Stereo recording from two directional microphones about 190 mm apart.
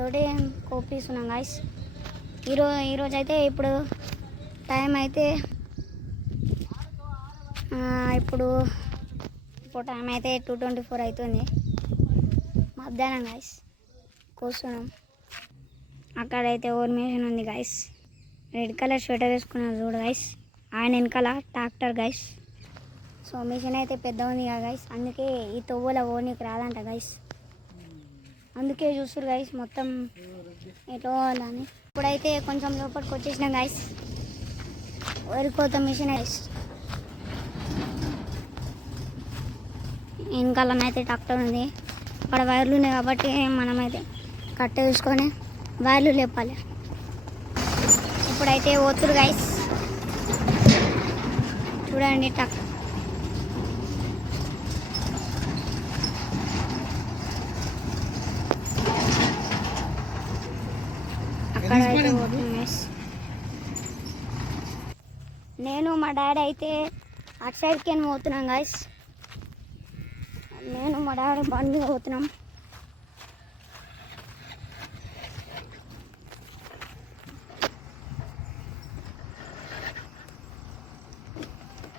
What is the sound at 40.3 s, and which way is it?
Speech, centre (ahead or behind).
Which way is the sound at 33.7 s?
45° left (ahead or behind).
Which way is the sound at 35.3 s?
15° right (ahead or behind).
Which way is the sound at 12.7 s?
5° right (ahead or behind).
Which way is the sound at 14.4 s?
Centre (ahead or behind).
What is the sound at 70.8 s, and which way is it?
Speech, 15° right (ahead or behind).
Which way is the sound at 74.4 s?
65° left (ahead or behind).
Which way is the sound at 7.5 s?
Centre (ahead or behind).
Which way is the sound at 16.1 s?
5° left (ahead or behind).